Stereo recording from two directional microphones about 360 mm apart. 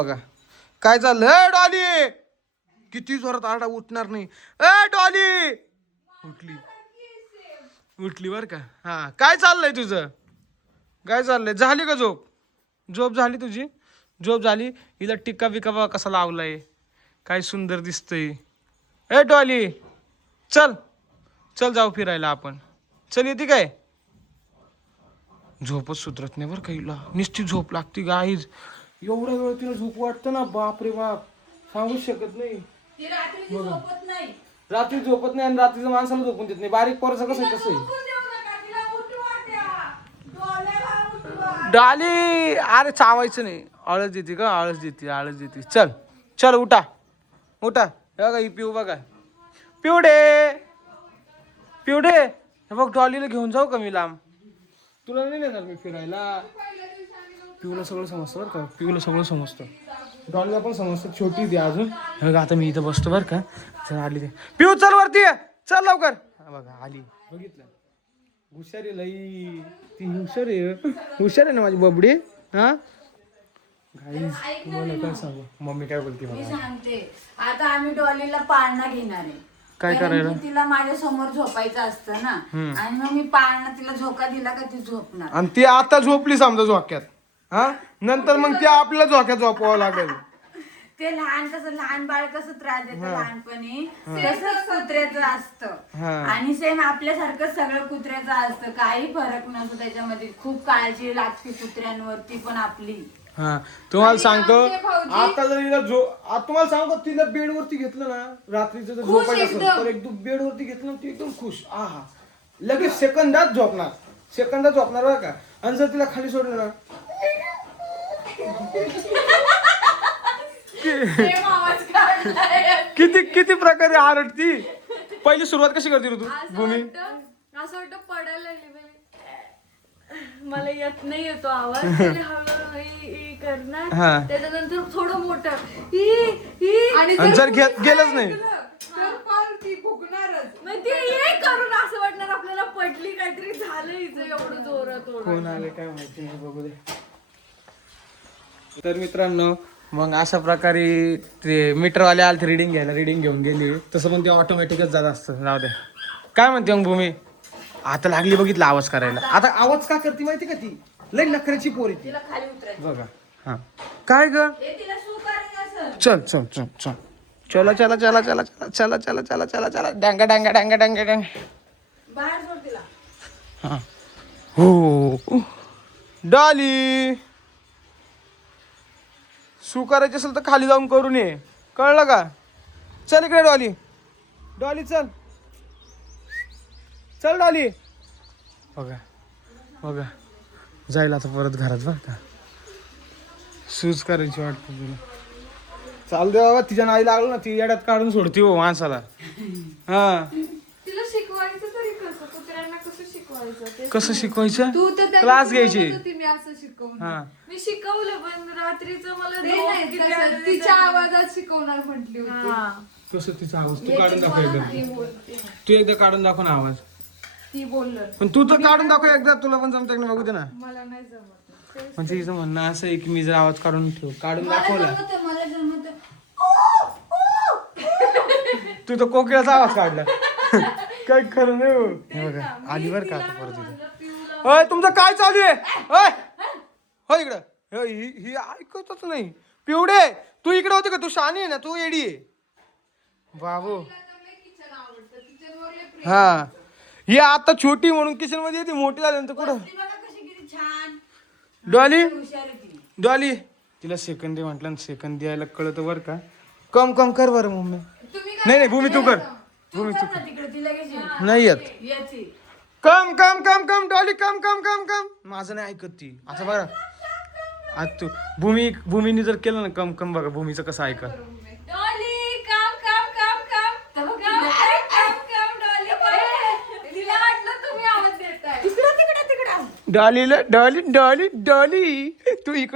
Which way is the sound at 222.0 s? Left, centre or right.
Centre.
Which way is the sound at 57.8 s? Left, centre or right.
Centre.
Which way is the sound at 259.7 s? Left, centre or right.
Centre.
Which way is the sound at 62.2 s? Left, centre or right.
Left.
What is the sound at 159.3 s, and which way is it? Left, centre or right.
Speech, centre.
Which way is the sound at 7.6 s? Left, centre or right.
Centre.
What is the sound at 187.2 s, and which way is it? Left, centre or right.
A man's voice, centre.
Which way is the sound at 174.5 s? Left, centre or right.
Centre.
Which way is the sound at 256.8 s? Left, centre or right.
Centre.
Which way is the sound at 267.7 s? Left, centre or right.
Centre.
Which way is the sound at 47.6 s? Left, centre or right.
Centre.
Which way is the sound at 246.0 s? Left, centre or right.
Centre.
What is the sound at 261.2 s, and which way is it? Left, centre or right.
Speech, centre.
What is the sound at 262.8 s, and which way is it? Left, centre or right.
A man's voice, centre.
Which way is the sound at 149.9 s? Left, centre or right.
Centre.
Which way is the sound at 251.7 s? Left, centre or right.
Centre.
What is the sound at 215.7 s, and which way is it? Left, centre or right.
A man's voice, centre.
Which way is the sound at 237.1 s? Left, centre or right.
Centre.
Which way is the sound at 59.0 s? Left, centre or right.
Left.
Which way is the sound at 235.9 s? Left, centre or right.
Centre.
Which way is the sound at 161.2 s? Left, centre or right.
Centre.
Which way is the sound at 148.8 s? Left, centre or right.
Centre.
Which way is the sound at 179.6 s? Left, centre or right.
Centre.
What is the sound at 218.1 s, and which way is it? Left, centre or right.
A man's voice, centre.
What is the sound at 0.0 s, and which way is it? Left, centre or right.
A man's voice, centre.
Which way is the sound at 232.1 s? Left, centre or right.
Centre.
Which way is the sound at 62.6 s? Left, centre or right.
Centre.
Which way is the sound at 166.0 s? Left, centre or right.
Centre.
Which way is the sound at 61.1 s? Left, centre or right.
Centre.